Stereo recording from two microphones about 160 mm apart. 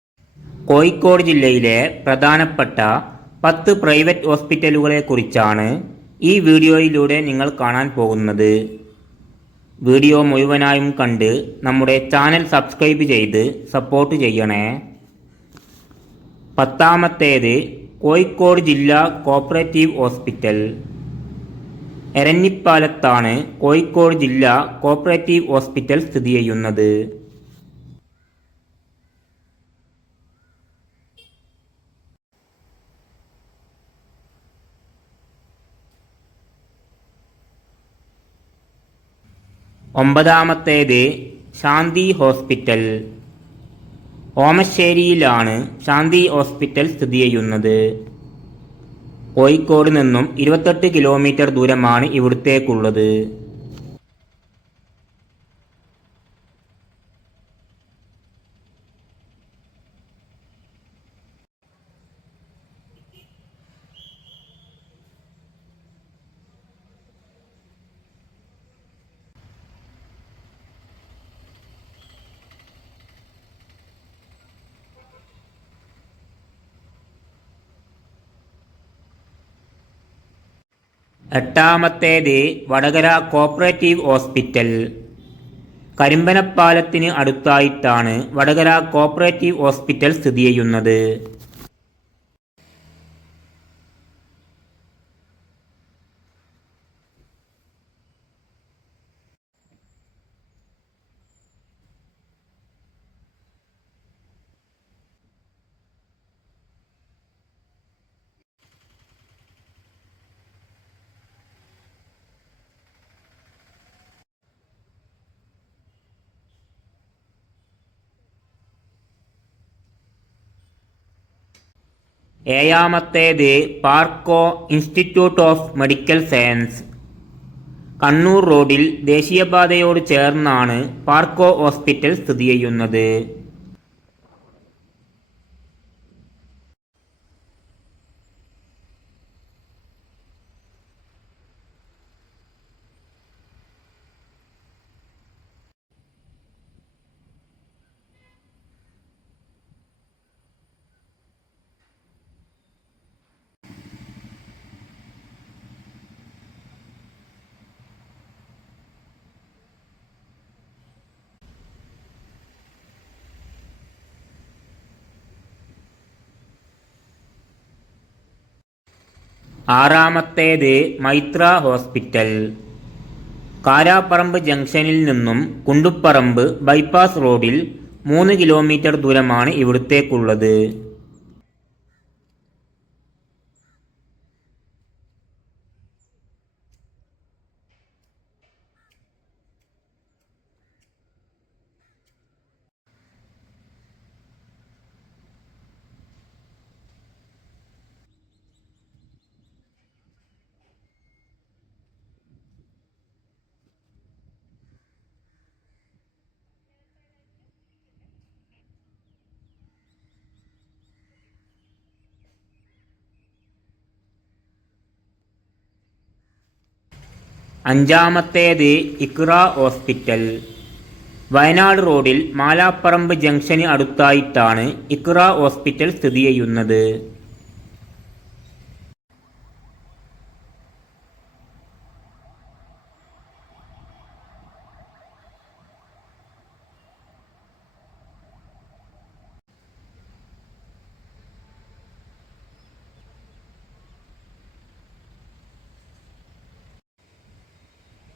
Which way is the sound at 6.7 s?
5° right (ahead or behind).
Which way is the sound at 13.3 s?
10° right (ahead or behind).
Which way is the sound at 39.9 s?
5° right (ahead or behind).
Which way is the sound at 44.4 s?
10° right (ahead or behind).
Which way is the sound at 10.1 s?
Centre (ahead or behind).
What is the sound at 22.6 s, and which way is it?
A man's voice, 10° right (ahead or behind).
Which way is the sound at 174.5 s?
5° right (ahead or behind).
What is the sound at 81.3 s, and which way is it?
A man's voice, 5° right (ahead or behind).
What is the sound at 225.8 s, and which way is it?
Speech, 5° right (ahead or behind).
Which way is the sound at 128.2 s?
10° right (ahead or behind).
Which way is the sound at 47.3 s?
10° right (ahead or behind).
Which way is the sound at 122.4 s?
5° right (ahead or behind).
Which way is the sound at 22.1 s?
10° right (ahead or behind).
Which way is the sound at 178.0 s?
Centre (ahead or behind).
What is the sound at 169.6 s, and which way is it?
Mantra, 10° right (ahead or behind).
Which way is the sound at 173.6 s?
5° right (ahead or behind).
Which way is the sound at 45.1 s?
10° right (ahead or behind).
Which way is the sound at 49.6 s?
10° right (ahead or behind).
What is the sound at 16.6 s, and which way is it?
Speech, 10° right (ahead or behind).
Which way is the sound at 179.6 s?
5° right (ahead or behind).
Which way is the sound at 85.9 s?
5° right (ahead or behind).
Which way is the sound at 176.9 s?
10° right (ahead or behind).